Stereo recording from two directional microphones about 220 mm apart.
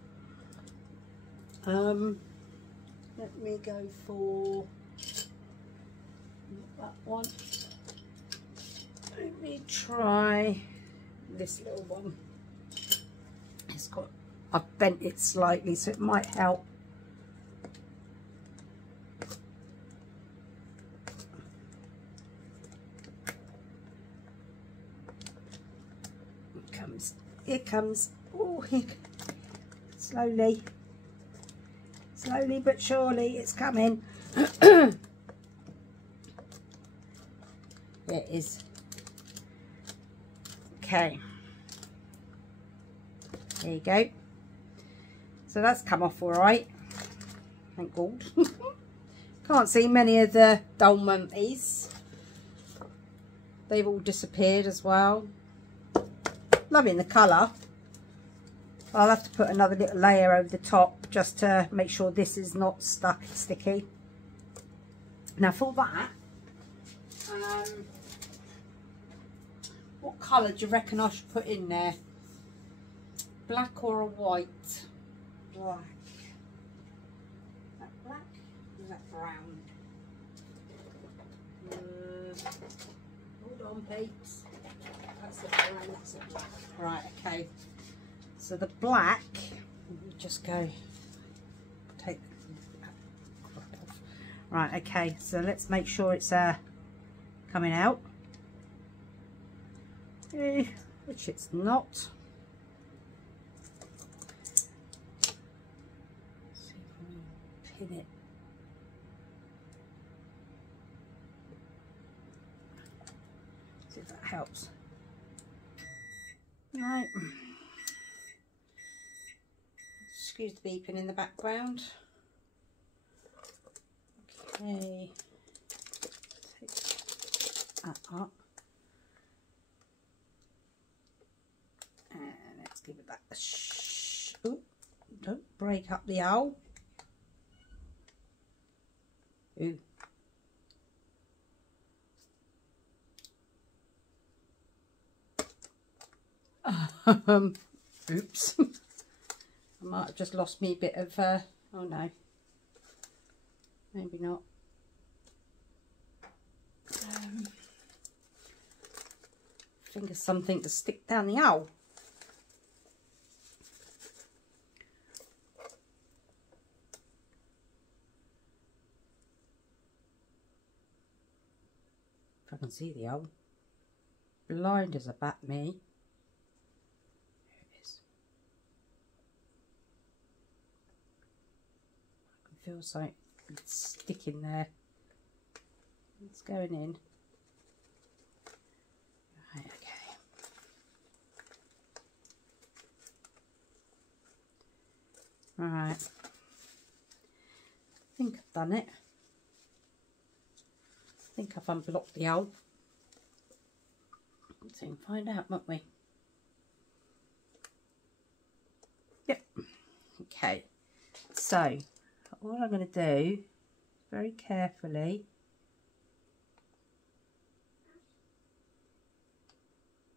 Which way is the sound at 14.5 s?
10° left (ahead or behind).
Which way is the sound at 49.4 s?
15° left (ahead or behind).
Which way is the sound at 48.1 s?
25° left (ahead or behind).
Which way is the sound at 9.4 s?
30° left (ahead or behind).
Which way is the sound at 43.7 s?
10° left (ahead or behind).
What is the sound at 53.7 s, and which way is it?
Speech, 20° left (ahead or behind).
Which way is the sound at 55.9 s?
5° left (ahead or behind).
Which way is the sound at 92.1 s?
15° left (ahead or behind).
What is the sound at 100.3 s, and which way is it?
A woman's voice, 10° left (ahead or behind).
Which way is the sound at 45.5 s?
10° left (ahead or behind).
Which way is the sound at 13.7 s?
10° left (ahead or behind).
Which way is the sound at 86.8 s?
15° left (ahead or behind).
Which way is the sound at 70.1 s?
25° left (ahead or behind).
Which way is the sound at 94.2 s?
10° left (ahead or behind).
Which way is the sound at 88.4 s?
15° left (ahead or behind).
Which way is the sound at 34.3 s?
20° left (ahead or behind).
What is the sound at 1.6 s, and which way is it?
Speech, 25° left (ahead or behind).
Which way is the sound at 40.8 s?
10° left (ahead or behind).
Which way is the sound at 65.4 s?
10° left (ahead or behind).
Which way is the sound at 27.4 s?
15° left (ahead or behind).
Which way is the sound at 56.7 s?
15° left (ahead or behind).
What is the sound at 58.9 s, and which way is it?
Speech, 10° left (ahead or behind).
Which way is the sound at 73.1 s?
20° left (ahead or behind).